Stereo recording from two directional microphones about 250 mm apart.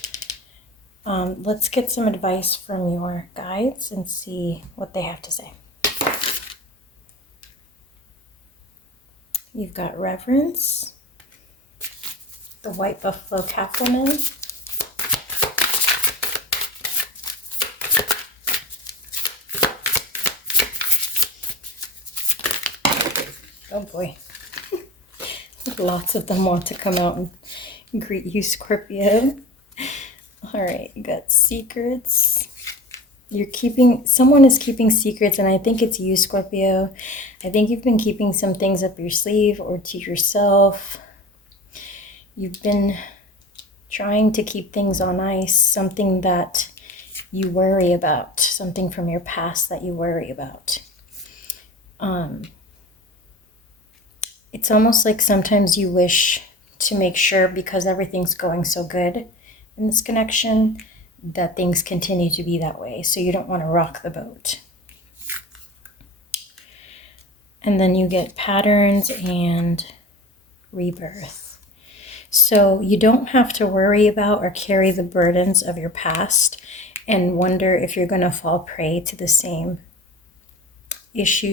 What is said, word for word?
Um, let's get some advice from your guides and see what they have to say. You've got Reverence, the White Buffalo Cattleman, oh boy, lots of them want to come out and greet you, Scorpio. All right, you got Secrets. You're keeping, someone is keeping secrets, and I think it's you, Scorpio. I think you've been keeping some things up your sleeve or to yourself. You've been trying to keep things on ice, something that you worry about, something from your past that you worry about. Um, it's almost like sometimes you wish to make sure, because everything's going so good in this connection, that things continue to be that way. So you don't want to rock the boat. And then you get Patterns and Rebirth. So you don't have to worry about or carry the burdens of your past and wonder if you're going to fall prey to the same issues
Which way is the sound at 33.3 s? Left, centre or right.
Left.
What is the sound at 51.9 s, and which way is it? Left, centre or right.
Speech, left.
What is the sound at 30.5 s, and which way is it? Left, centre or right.
Speech, left.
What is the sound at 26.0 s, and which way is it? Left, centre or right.
Speech, left.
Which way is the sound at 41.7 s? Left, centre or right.
Left.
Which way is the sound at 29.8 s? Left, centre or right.
Left.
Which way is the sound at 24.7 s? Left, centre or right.
Left.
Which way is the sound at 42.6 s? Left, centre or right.
Left.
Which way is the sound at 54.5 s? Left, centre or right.
Left.